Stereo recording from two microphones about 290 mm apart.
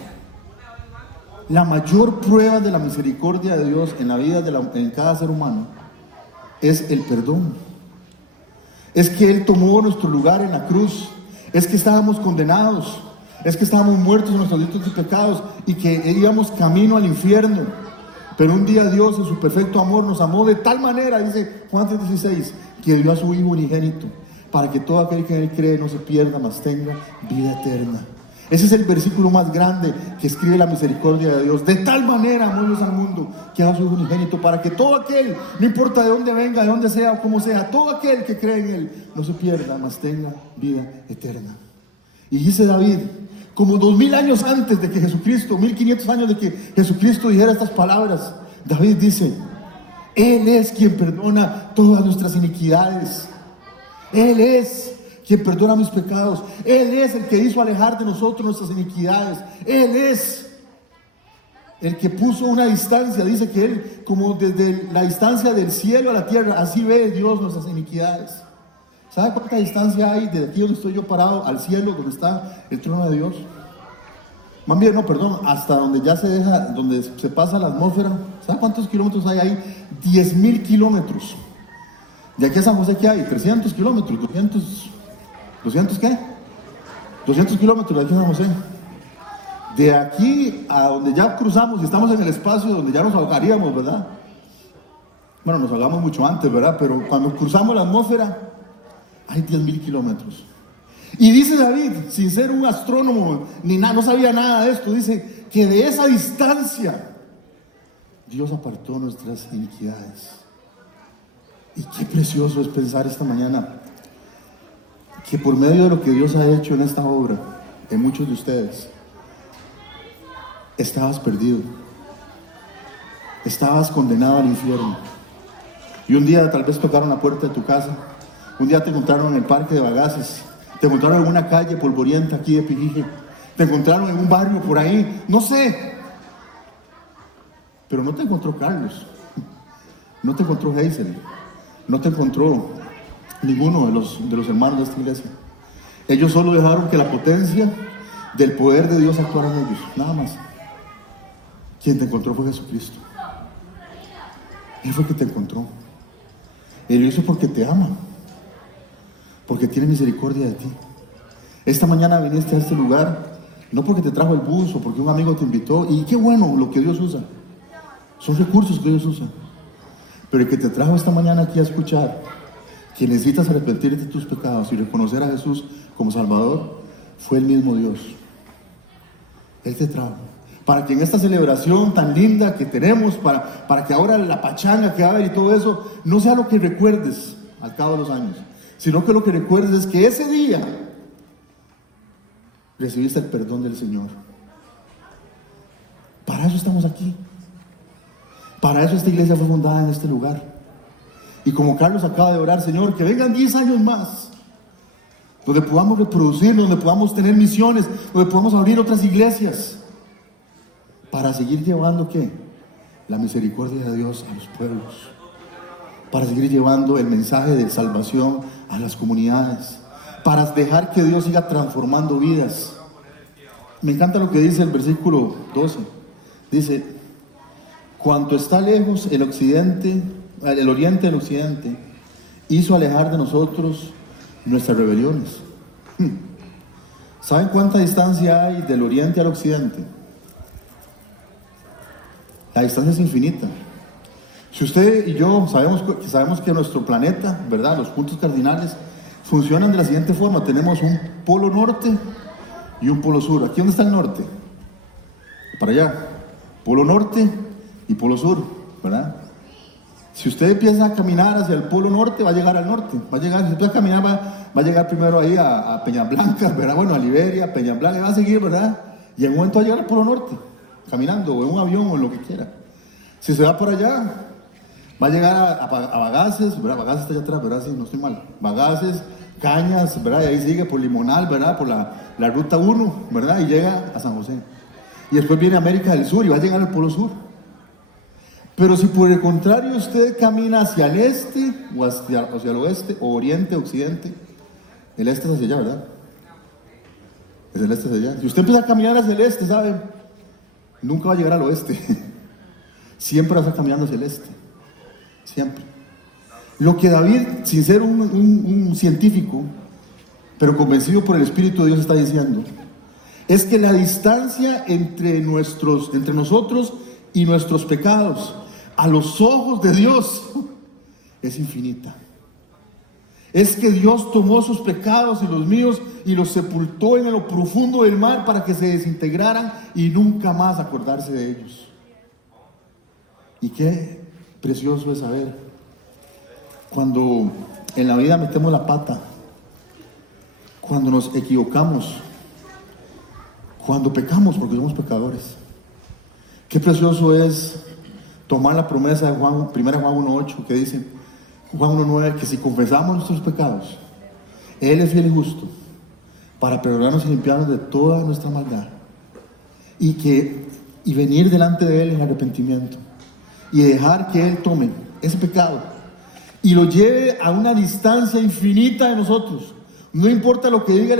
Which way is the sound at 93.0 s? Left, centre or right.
Left.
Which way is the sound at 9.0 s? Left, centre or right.
Left.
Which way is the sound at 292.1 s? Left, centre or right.
Left.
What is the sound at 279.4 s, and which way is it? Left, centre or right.
A man's voice, left.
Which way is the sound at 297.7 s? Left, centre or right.
Left.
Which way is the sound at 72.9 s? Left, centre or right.
Left.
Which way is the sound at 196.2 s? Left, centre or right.
Left.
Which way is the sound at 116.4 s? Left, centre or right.
Left.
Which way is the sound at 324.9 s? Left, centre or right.
Left.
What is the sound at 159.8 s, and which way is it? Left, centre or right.
A man's voice, left.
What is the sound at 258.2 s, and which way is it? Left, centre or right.
A man's voice, left.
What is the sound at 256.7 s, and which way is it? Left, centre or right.
A man's voice, left.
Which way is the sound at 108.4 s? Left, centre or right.
Left.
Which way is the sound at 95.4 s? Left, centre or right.
Left.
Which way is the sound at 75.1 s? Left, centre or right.
Left.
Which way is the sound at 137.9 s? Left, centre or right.
Left.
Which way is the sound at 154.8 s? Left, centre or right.
Left.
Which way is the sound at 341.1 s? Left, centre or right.
Left.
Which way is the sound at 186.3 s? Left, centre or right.
Left.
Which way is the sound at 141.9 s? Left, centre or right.
Left.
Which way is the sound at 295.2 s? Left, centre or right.
Left.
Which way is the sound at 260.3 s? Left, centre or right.
Left.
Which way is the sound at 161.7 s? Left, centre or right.
Left.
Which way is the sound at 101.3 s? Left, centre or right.
Left.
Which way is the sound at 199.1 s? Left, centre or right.
Left.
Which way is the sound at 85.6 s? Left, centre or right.
Left.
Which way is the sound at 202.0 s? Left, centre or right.
Left.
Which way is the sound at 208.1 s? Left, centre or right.
Left.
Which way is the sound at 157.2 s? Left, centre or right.
Left.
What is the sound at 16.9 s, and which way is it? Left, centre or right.
A man's voice, left.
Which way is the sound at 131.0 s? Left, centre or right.
Left.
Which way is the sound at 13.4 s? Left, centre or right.
Left.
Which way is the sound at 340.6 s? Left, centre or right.
Left.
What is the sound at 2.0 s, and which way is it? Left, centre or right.
A man's voice, left.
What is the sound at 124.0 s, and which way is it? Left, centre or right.
A man's voice, left.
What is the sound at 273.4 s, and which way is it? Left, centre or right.
A man's voice, left.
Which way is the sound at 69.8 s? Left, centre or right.
Left.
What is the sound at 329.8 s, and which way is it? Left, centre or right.
A man's voice, left.